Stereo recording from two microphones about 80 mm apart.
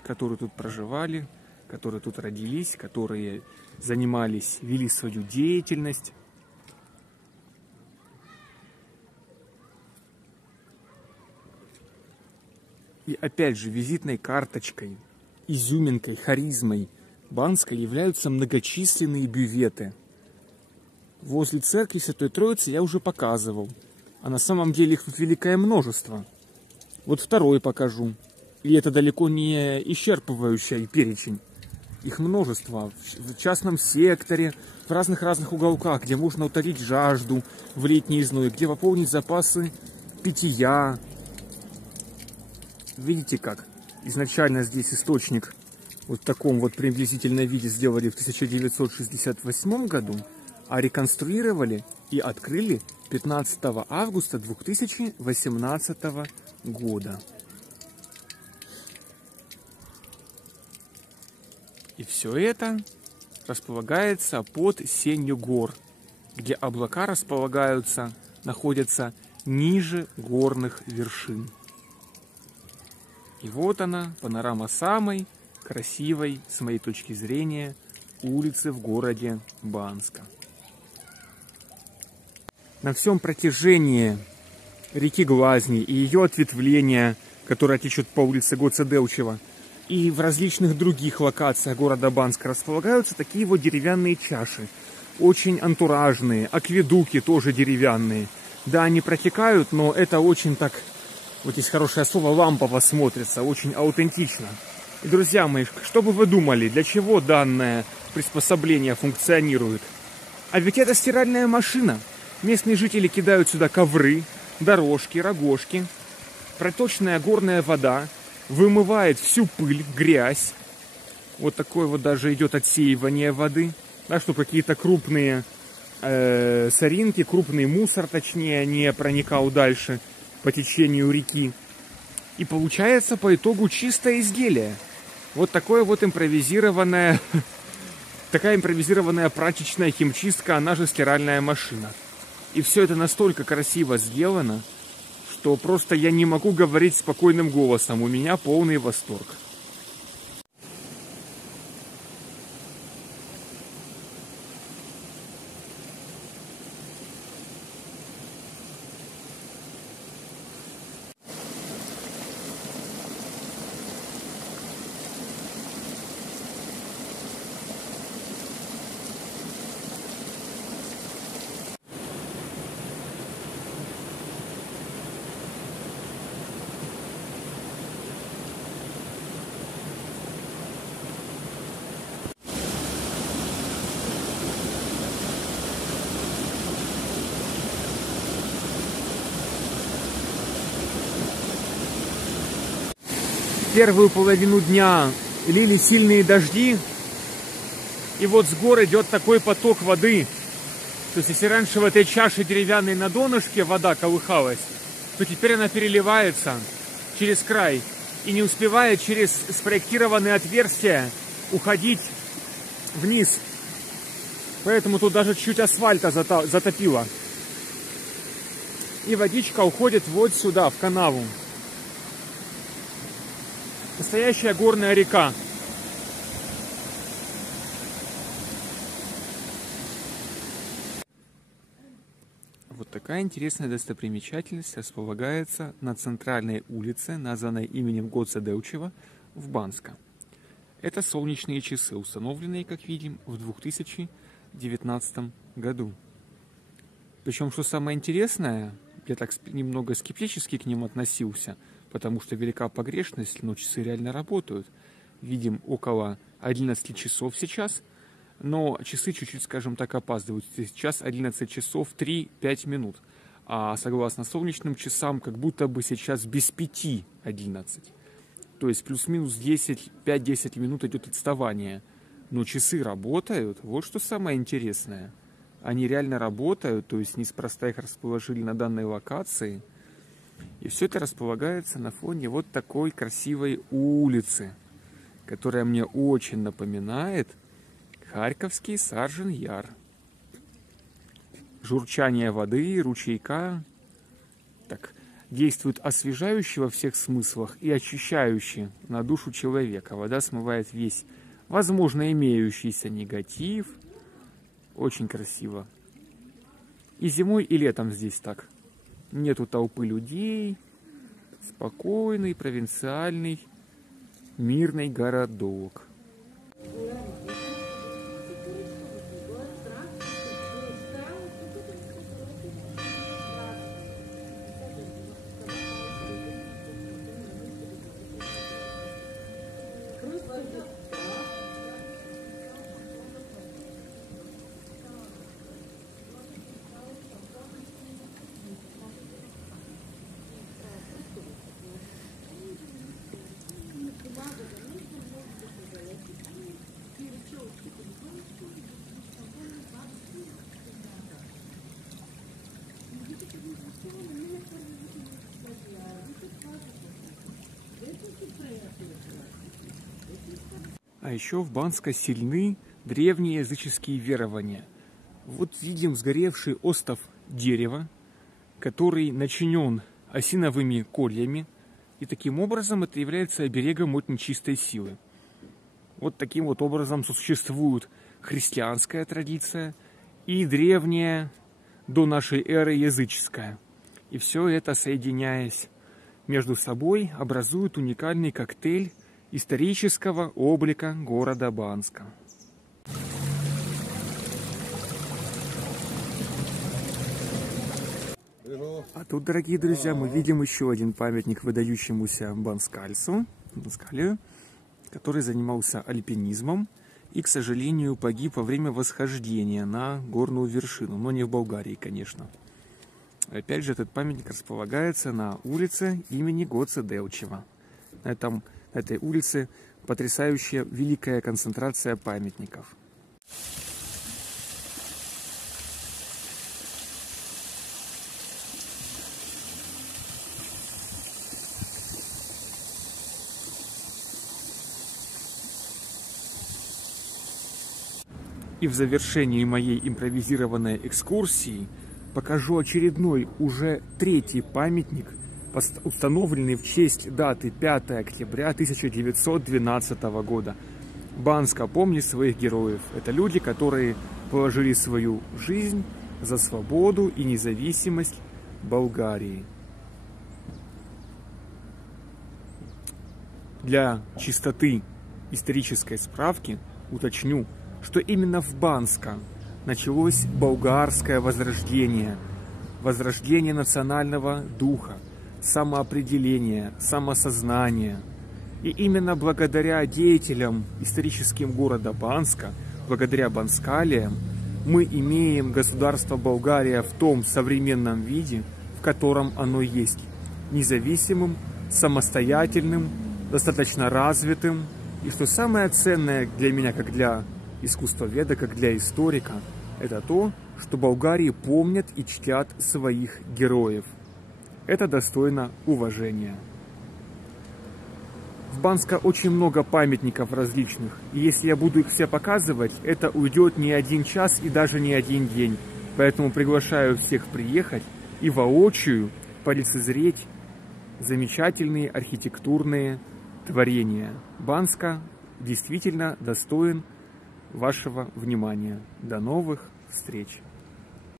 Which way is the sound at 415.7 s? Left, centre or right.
Centre.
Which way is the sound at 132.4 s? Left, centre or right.
Centre.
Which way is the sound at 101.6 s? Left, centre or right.
Left.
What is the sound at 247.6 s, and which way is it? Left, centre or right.
A man's voice, centre.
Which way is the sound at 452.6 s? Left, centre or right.
Centre.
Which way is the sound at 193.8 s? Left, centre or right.
Centre.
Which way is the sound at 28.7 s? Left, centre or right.
Left.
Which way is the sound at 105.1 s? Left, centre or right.
Left.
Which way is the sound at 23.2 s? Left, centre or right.
Left.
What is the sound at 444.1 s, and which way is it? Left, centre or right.
Speech, left.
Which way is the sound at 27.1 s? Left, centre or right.
Left.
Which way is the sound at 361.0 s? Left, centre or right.
Centre.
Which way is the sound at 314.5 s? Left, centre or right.
Left.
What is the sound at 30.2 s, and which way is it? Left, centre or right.
Speech, left.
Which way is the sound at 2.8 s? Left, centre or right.
Centre.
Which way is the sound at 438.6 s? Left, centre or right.
Centre.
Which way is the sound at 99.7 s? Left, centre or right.
Left.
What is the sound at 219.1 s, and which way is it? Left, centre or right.
Speech, left.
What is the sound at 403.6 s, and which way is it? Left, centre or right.
Speech, left.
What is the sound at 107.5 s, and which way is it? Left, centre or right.
Speech, centre.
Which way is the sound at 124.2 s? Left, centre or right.
Left.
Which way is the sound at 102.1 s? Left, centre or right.
Left.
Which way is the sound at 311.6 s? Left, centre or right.
Centre.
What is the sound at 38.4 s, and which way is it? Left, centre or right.
Speech, left.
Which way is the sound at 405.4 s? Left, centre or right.
Left.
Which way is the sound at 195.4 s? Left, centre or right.
Left.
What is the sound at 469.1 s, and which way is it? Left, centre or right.
Speech, centre.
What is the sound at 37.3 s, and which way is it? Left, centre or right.
Speech, left.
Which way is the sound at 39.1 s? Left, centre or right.
Left.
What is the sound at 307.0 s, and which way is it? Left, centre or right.
Speech, left.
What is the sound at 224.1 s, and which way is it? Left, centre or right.
Speech, left.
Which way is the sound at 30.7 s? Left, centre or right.
Left.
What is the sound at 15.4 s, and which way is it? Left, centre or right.
Speech, left.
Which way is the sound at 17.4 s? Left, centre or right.
Left.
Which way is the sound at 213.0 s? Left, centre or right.
Left.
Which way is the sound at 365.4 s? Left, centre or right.
Left.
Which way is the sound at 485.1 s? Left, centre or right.
Left.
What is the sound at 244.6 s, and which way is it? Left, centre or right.
Speech, right.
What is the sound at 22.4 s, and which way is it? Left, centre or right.
Speech, left.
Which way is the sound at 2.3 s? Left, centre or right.
Left.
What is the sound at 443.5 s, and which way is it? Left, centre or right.
Speech, left.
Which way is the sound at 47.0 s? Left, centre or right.
Left.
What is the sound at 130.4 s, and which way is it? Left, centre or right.
Speech, left.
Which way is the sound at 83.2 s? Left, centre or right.
Left.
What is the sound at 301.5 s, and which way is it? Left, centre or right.
Speech, left.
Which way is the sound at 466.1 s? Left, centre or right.
Centre.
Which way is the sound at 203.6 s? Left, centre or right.
Centre.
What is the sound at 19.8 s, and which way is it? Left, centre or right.
Speech, left.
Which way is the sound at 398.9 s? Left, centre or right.
Left.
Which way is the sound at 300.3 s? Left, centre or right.
Centre.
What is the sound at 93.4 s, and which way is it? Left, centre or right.
Speech, left.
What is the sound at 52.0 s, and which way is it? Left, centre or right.
Speech, left.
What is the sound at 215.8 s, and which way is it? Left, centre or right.
Speech, left.